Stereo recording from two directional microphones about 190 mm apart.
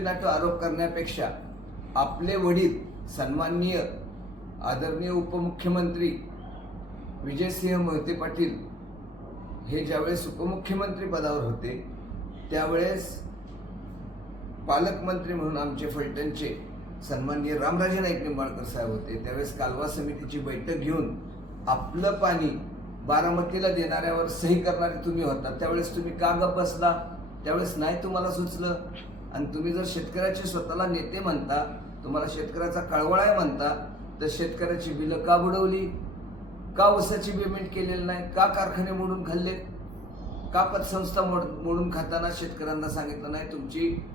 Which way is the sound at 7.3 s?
20° right (ahead or behind).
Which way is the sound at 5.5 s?
20° right (ahead or behind).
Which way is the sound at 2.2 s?
20° right (ahead or behind).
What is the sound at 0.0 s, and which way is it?
A man's voice, 20° right (ahead or behind).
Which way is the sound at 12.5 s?
20° right (ahead or behind).